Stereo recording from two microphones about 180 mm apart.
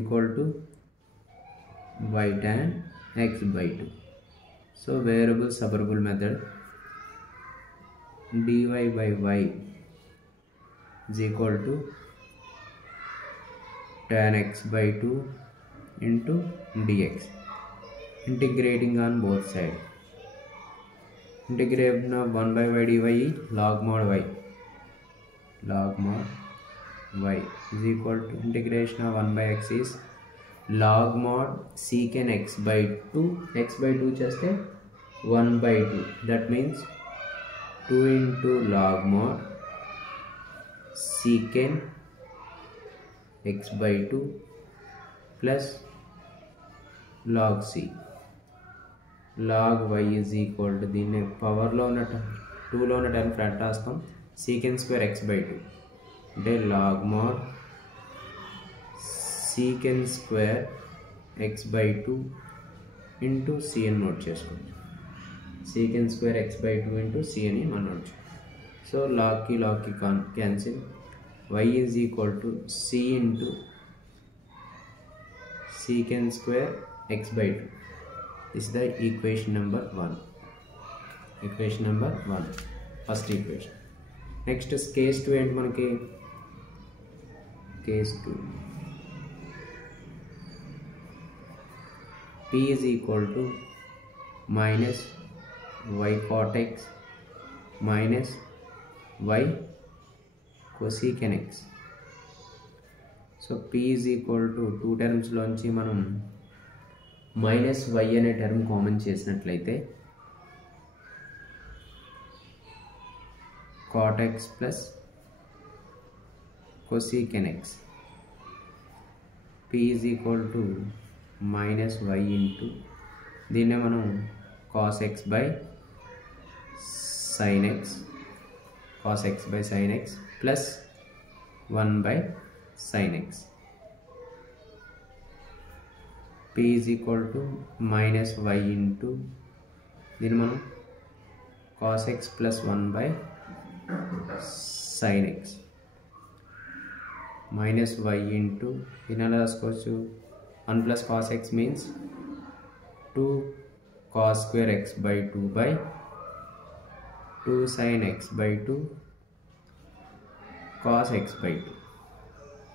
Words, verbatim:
equal to y tan x by two. So variable separable method, dy by y is equal to tan x by two into dx. Integrating on both sides. Integration of one by y dy log mod y. Log mod y is equal to integration of one by x is log mod secant x by two. X by two just a one by two. That means two into log mod secant x by two plus log c. Log y is equal to the power lo na two lo na ten front rastam secant square x by two de log mod secant square x by two into cn note chesukondi. Secant square x by two into cn ni man note. So log ki log ki cancel. Y is equal to c into secant square x by two. This is the equation number one. Equation number one. First equation. Next is case two and manaki case two. P is equal to minus y cot x minus y cosecant x. So P is equal to two terms lonchi manam minus y అనే term common చేసినట్లయితే cot x plus cosecant x. P is equal to minus y into దీన్నే మనం cos x by sin x cos x by sin x plus one by sin x. P is equal to minus y into దీన్ని మనం cos x plus one by sin x minus y into దీన్ని ఎలా రాసుకోవచ్చు one plus cos x means two cos square x by two by two sin x by two cos x by two.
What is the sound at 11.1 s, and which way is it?
Speech, 55° left (ahead or behind).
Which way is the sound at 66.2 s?
45° left (ahead or behind).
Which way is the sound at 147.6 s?
50° left (ahead or behind).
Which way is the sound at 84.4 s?
45° left (ahead or behind).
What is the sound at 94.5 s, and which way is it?
Speech, 50° left (ahead or behind).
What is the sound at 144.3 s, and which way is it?
Speech, 50° left (ahead or behind).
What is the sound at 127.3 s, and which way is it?
Speech, 50° left (ahead or behind).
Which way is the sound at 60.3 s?
45° left (ahead or behind).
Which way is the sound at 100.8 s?
55° left (ahead or behind).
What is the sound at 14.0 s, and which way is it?
A man's voice, 55° left (ahead or behind).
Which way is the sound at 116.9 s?
50° left (ahead or behind).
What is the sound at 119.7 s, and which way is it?
Speech, 50° left (ahead or behind).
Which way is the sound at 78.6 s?
45° left (ahead or behind).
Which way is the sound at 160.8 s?
45° left (ahead or behind).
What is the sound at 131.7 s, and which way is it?
Speech, 45° left (ahead or behind).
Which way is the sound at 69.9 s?
45° left (ahead or behind).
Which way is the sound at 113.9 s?
50° left (ahead or behind).